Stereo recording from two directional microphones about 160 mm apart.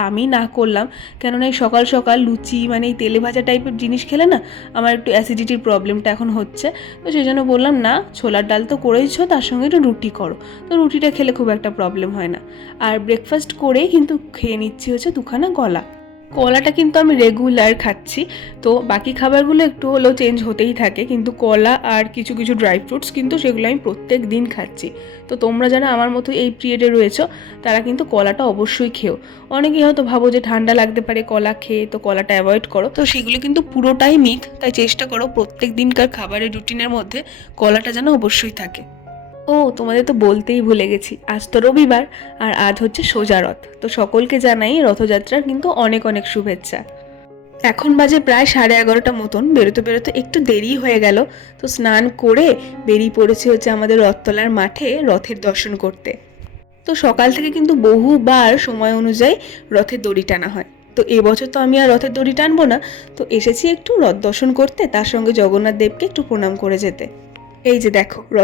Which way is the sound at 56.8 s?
50° left (ahead or behind).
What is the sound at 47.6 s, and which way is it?
A woman's voice, 65° left (ahead or behind).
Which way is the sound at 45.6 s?
35° left (ahead or behind).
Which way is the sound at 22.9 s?
35° left (ahead or behind).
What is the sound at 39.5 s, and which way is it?
A woman's voice, 40° left (ahead or behind).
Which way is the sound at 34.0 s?
65° left (ahead or behind).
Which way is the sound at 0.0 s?
40° left (ahead or behind).